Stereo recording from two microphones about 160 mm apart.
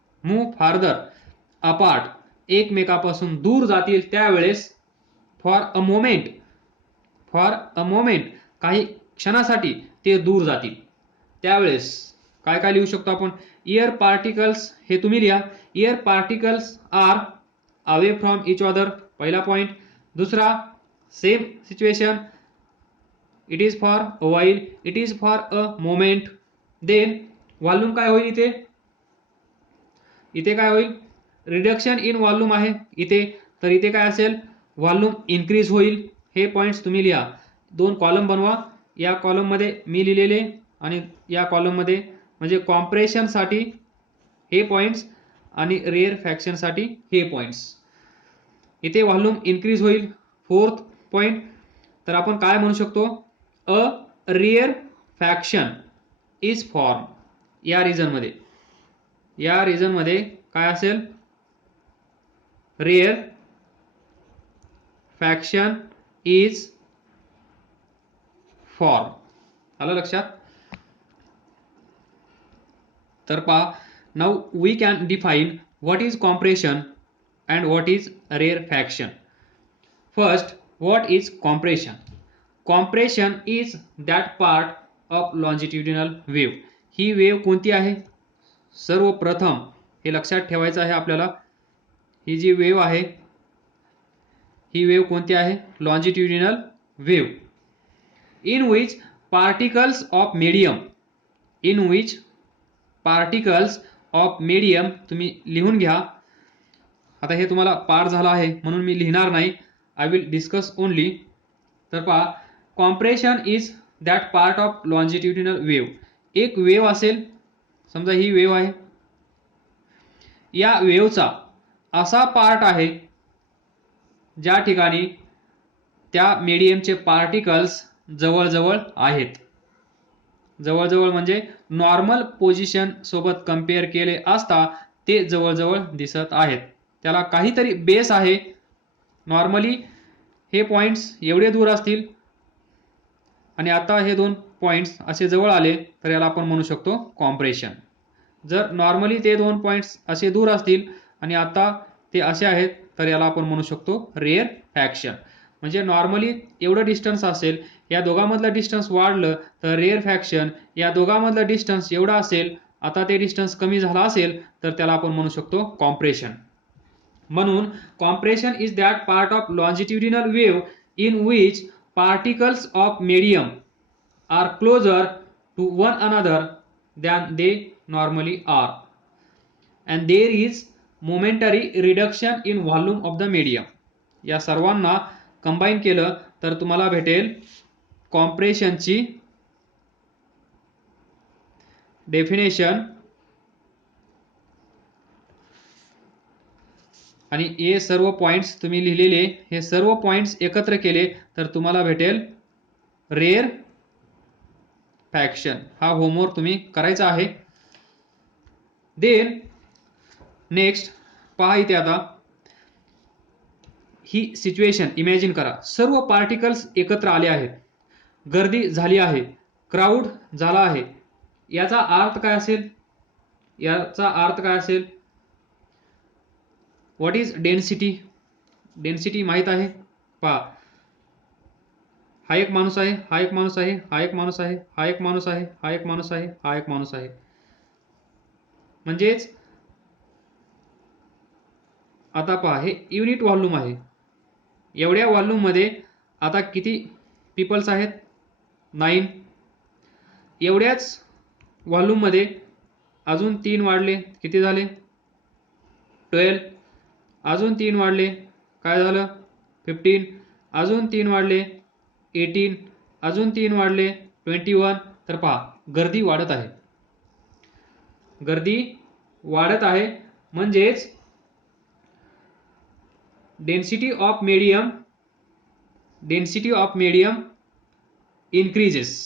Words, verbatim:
Move farther apart, एकमेकापासून दूर जातील त्यावेळेस for a moment, for a moment काही क्षणासाठी ते दूर जातील त्यावेळेस काय काय लिहू शकतो आपण? एअर पार्टिकल्स, हे तुम्ही लिहा. Air particles R away from each other, पहिला पॉइंट. दुसरा same situation, it is for a while, it is for a moment. Then volume काय होईल इथे? इथे काय होईल? रिडक्शन इन व्हॉल्यूम आहे इथे, तर इथे काय असेल? व्हॉल्यूम इन्क्रीज होईल. हे पॉइंट्स तुम्ही लिहा. दोन कॉलम बनवा. या कॉलम मध्ये मी लिहिलेले आणि या कॉलम मध्ये, म्हणजे कॉम्प्रेशन साठी हे पॉइंट्स आणि रेअरफॅक्शन साठी हे पॉइंट्स. इथे व्हॉल्यूम इन्क्रीज होईल. फोर्थ पॉइंट, तर आपण काय म्हणू शकतो? अ रेअरफॅक्शन इज फॉर्म. या रिजन मध्ये, या रिजन मध्ये काय असेल? रेअरफॅक्शन इज फॉर्म. आलं लक्षात? तर पहा, now we can define what is compression and what is रेअरफॅक्शन. First, what is compression? Compression is that part of longitudinal wave. He wave कोणती आहे? सर्वप्रथम हे लक्षात ठेवायचं आहे आपल्याला. ही जी वेव्ह आहे, ही वेव्ह कोणती आहे? Longitudinal wave. In which particles of medium, in which particles of medium, तुम्ही लिहून घ्या. आता हे तुम्हाला पाठ झाला आहे म्हणून मी लिहिणार नाही. I will discuss only. तर पहा, compression is that part of longitudinal wave. एक वेव्ह असेल, समजा ही वेव्ह आहे, या वेव्हचा असा पार्ट आहे ज्या ठिकाणी त्या मीडियमचे पार्टिकल्स जवळजवळ आहेत. जवळजवळ म्हणजे नॉर्मल पोझिशन सोबत कंपेअर केले असता ते जवळजवळ दिसत आहेत. त्याला काहीतरी बेस आहे. नॉर्मली हे पॉइंट्स एवढे दूर असतील आणि आता हे दोन पॉइंट्स असे जवळ आले तर याला आपण म्हणू शकतो कॉम्प्रेशन. जर नॉर्मली ते दोन पॉइंट्स असे दूर असतील आणि आता ते असे आहेत तर याला आपण म्हणू शकतो रेअरफॅक्शन. म्हणजे नॉर्मली एवढं डिस्टन्स असेल, या दोघांमधलं डिस्टन्स वाढलं तर रेअरफॅक्शन. या दोघांमधलं डिस्टन्स एवढा असेल, आता ते डिस्टन्स कमी झाला असेल तर त्याला आपण म्हणू शकतो कॉम्प्रेशन. म्हणून compression is that part of longitudinal wave in which particles of medium are closer to one another than they normally R and there is momentary reduction in volume of the medium. या सर्वांना combine केलं तर तुम्हाला भेटेल कॉम्प्रेशनची definition. आणि हे सर्व points तुम्ही लिहिलेले, हे सर्व पॉइंट्स एकत्र केले तर तुम्हाला भेटेल रेअरफॅक्शन. हा होमवर्क तुम्ही करायचा आहे. देन नेक्स्ट पहा, इथे आता ही सिच्युएशन इमॅजिन करा. सर्व पार्टिकल्स एकत्र आले आहेत, गर्दी झाली आहे, क्राऊड झाला आहे. याचा अर्थ काय असेल? याचा अर्थ काय असेल? What is density? डेन्सिटी माहित आहे. पहा, हा एक माणूस आहे, हा एक माणूस आहे, हा एक माणूस आहे, हा एक माणूस आहे, हा एक माणूस आहे, हा एक माणूस आहे. म्हणजेच आता पहा, हे युनिट व्हॉल्यूम आहे. एवढ्या व्हॉल्यूम मध्ये आता किती पीपल्स आहेत? नाईन. एवढ्याच व्हॉल्यूम मध्ये अजून तीन वाढले, किती झाले? ट्वेल्व. अजून तीन वाढले, काय झालं? फिफ्टीन. अजून तीन वाढले, एटीन. अजून तीन वाढले, ट्वेंटी वन. तर पहा, गर्दी वाढत आहे, गर्दी वाढत आहे. म्हणजेच density of medium density of medium increases.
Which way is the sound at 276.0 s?
75° right (ahead or behind).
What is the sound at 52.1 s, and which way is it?
Speech, 60° right (ahead or behind).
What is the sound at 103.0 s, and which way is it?
Speech, 75° right (ahead or behind).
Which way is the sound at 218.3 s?
55° right (ahead or behind).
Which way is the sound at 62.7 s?
70° right (ahead or behind).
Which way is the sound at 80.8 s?
55° right (ahead or behind).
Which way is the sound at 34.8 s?
60° right (ahead or behind).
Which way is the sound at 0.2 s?
70° right (ahead or behind).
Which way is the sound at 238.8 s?
65° right (ahead or behind).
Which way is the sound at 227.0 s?
75° right (ahead or behind).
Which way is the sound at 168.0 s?
60° right (ahead or behind).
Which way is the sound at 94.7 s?
75° right (ahead or behind).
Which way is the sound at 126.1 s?
70° right (ahead or behind).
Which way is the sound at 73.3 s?
75° right (ahead or behind).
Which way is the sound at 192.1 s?
60° right (ahead or behind).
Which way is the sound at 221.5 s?
75° right (ahead or behind).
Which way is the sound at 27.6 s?
70° right (ahead or behind).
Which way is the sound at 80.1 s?
65° right (ahead or behind).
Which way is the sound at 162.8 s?
55° right (ahead or behind).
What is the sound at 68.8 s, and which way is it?
Speech, 70° right (ahead or behind).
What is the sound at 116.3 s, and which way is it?
Speech, 75° right (ahead or behind).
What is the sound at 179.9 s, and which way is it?
Speech, 55° right (ahead or behind).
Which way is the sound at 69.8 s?
80° right.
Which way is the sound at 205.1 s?
60° right (ahead or behind).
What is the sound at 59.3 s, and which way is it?
Speech, 70° right (ahead or behind).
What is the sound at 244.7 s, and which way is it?
Speech, 75° right (ahead or behind).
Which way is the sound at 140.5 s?
60° right (ahead or behind).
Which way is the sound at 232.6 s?
70° right (ahead or behind).